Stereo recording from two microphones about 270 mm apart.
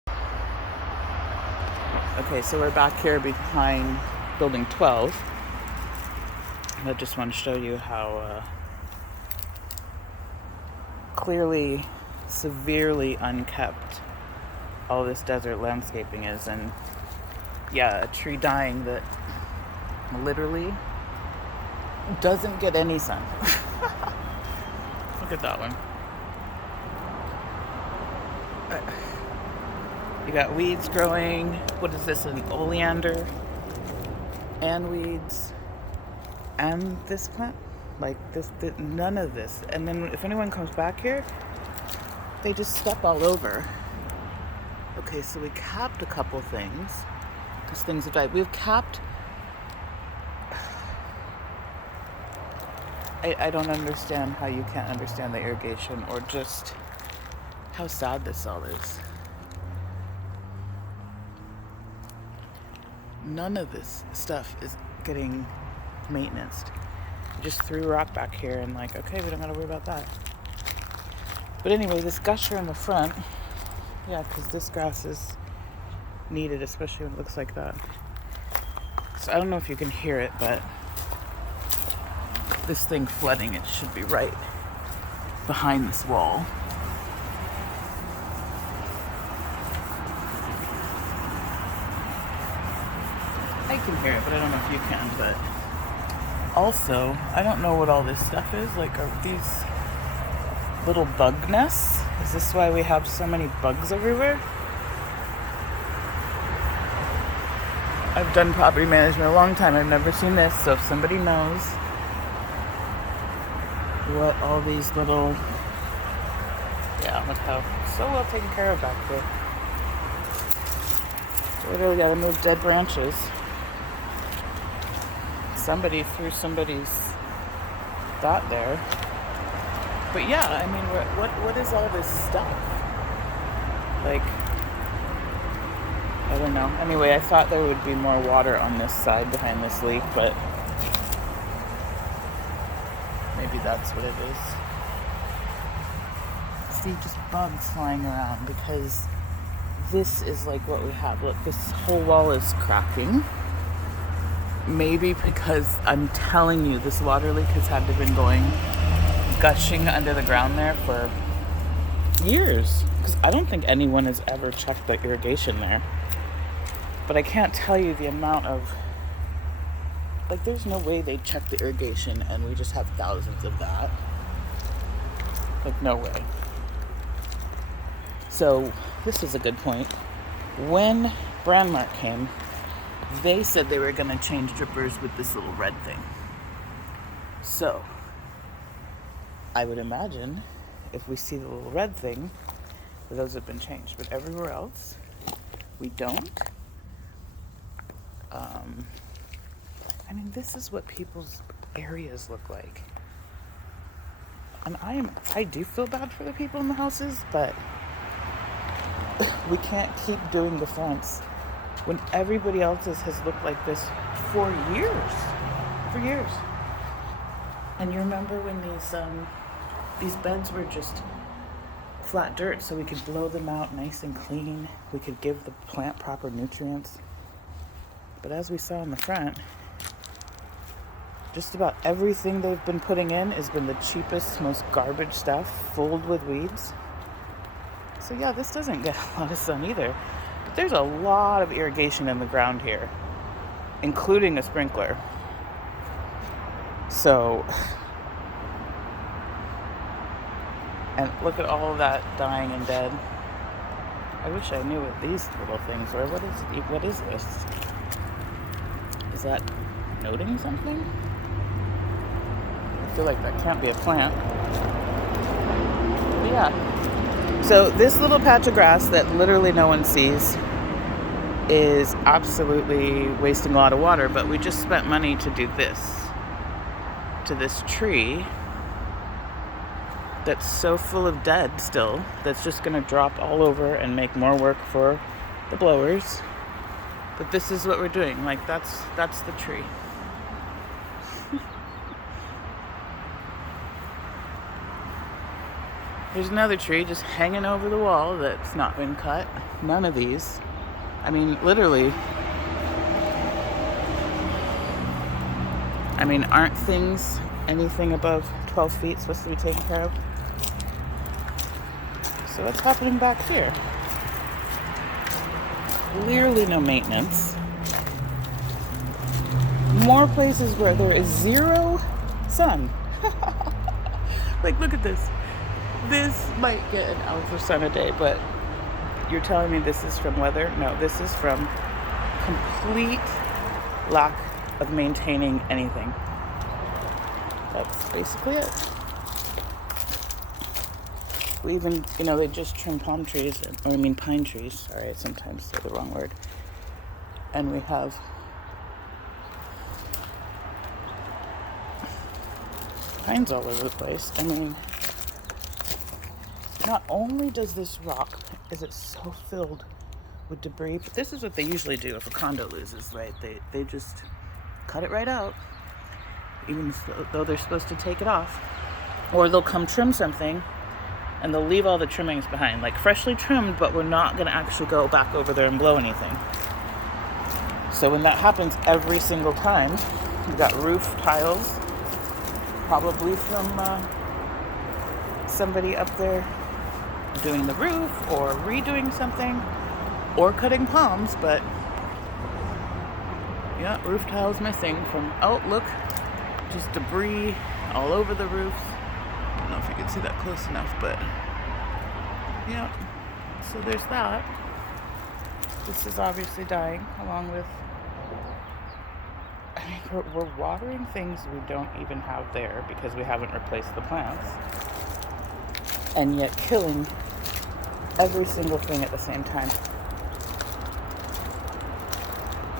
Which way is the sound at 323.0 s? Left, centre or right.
Centre.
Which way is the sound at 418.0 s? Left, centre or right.
Centre.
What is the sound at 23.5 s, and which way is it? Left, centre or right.
Vehicle, centre.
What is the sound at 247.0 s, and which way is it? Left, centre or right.
Speech, centre.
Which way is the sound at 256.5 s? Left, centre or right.
Centre.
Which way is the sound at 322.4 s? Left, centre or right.
Centre.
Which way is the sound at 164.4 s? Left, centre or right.
Centre.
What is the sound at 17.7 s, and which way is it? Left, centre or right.
Speech, centre.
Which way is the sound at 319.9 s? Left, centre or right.
Centre.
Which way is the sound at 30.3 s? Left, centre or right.
Centre.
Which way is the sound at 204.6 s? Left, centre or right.
Left.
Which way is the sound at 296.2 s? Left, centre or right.
Centre.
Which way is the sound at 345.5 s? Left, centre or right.
Left.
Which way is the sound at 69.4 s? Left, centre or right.
Left.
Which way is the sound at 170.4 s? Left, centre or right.
Centre.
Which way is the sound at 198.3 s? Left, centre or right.
Centre.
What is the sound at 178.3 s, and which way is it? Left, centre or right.
Speech, centre.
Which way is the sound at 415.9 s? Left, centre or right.
Centre.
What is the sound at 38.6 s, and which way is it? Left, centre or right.
Speech, centre.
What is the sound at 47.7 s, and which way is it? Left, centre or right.
Speech, right.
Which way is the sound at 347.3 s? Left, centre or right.
Centre.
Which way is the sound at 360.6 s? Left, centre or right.
Centre.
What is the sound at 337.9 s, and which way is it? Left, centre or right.
Speech, centre.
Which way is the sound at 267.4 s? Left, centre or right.
Centre.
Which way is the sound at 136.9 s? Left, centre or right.
Right.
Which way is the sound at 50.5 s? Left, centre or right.
Centre.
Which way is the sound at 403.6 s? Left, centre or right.
Centre.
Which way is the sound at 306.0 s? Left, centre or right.
Centre.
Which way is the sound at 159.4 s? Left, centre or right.
Centre.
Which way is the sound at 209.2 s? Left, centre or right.
Centre.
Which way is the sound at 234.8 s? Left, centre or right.
Centre.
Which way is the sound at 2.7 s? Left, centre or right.
Centre.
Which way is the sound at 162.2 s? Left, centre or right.
Centre.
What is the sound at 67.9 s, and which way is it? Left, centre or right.
Speech, centre.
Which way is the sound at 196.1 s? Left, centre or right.
Left.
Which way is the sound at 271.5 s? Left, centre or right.
Centre.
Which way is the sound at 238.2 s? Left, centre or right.
Centre.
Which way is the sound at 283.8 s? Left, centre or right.
Left.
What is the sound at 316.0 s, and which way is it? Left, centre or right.
Speech, right.